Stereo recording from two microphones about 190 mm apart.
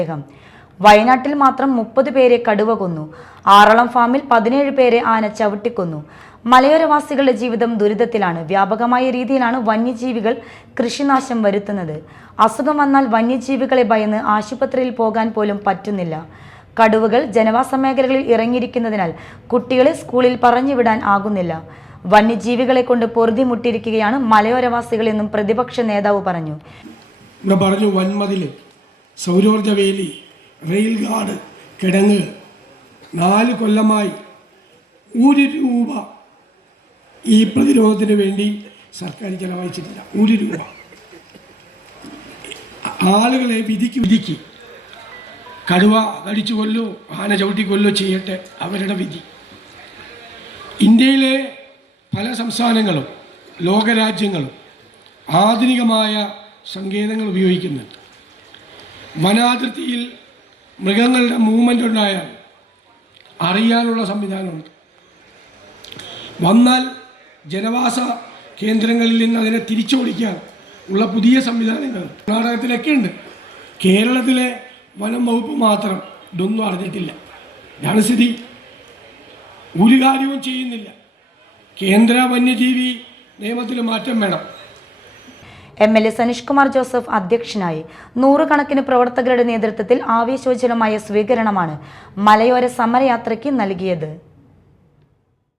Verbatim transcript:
വയനാട്ടിൽ മാത്രം മുപ്പത് പേരെ കടുവ കൊന്നു. ആറളം ഫാമിൽ പതിനേഴ് പേരെ ആന ചവിട്ടിക്കൊന്നു. മലയോരവാസികളുടെ ജീവിതം ദുരിതത്തിലാണ്. വ്യാപകമായ രീതിയിലാണ് വന്യജീവികൾ കൃഷിനാശം വരുത്തുന്നത്. അസുഖം വന്നാൽ വന്യജീവികളെ ഭയന്ന് ആശുപത്രിയിൽ പോകാൻ പോലും പറ്റുന്നില്ല. കടുവകൾ ജനവാസ മേഖലകളിൽ ഇറങ്ങിയിരിക്കുന്നതിനാൽ കുട്ടികളെ സ്കൂളിൽ പറഞ്ഞുവിടാൻ ആകുന്നില്ല. വന്യജീവികളെ കൊണ്ട് പൊറുതിമുട്ടിയിരിക്കുകയാണ് മലയോരവാസികളെന്നും പ്രതിപക്ഷ നേതാവ് പറഞ്ഞു. പറഞ്ഞു വൻമതില്, സൗരോർജ വേലി, റെയിൽ ഗാർഡ്, കിടങ്ങ് നാല് കൊല്ലമായി ഒരു രൂപ ഈ പ്രതിരോധത്തിന് വേണ്ടി സർക്കാർ ചെലവഴിച്ചിട്ടില്ല. ഒരു രൂപ ആളുകളെ വിധിക്ക് വിധിക്ക് കടുവ കടിച്ചു കൊല്ലോ ആന ചവിട്ടി കൊല്ലോ ചെയ്യട്ടെ, അവരുടെ വിധി. ഇന്ത്യയിലെ പല സംസ്ഥാനങ്ങളും ലോകരാജ്യങ്ങളും ആധുനികമായ സങ്കേതങ്ങൾ ഉപയോഗിക്കുന്നുണ്ട്. വനാതിർത്തിയിൽ മൃഗങ്ങളുടെ മൂവ്മെൻ്റ് ഉണ്ടായാൽ അറിയാനുള്ള സംവിധാനമുണ്ട്. വന്നാൽ ജനവാസ കേന്ദ്രങ്ങളിൽ നിന്ന് അതിനെ തിരിച്ചോടിക്കാൻ ഉള്ള പുതിയ സംവിധാനങ്ങൾ കർണാടകത്തിലൊക്കെ ഉണ്ട്. കേരളത്തിലെ വനം വകുപ്പ് മാത്രം ഇതൊന്നും അറിഞ്ഞിട്ടില്ല. ഇതാണ് സ്ഥിതി. ഒരു കാര്യവും ചെയ്യുന്നില്ല. കേന്ദ്ര വന്യജീവി നിയമത്തിൽ മാറ്റം വേണം. M L A Saneesh Kumar Joseph അധ്യക്ഷനായി. നൂറുകണക്കിന് പ്രവർത്തകരുടെ നേതൃത്വത്തിൽ ആവേശോജ്വലമായ സ്വീകരണമാണ് മലയോര സമരയാത്രയ്ക്ക് നൽകിയത്.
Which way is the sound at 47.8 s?
70° left (ahead or behind).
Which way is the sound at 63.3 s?
65° left (ahead or behind).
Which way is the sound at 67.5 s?
65° left (ahead or behind).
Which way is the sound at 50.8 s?
70° left (ahead or behind).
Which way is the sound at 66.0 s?
70° left (ahead or behind).